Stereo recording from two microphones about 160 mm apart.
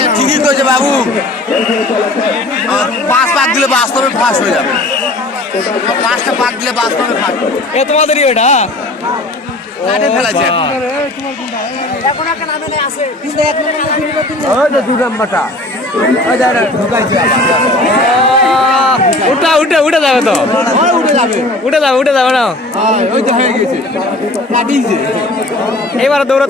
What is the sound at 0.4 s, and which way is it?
A man's voice, 30° right (ahead or behind).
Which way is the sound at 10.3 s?
30° left (ahead or behind).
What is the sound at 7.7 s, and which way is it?
A man's voice, 45° left (ahead or behind).